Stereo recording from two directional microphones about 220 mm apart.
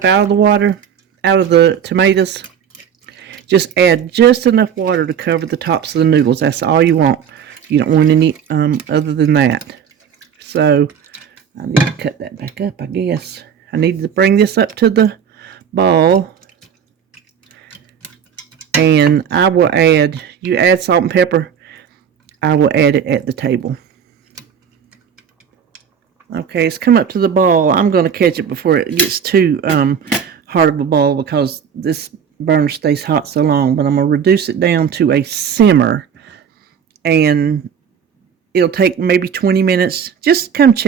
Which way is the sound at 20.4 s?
50° right (ahead or behind).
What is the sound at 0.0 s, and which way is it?
Speech, 50° right (ahead or behind).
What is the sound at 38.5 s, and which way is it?
Speech, 45° right (ahead or behind).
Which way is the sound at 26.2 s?
50° right (ahead or behind).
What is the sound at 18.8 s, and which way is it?
Speech, 50° right (ahead or behind).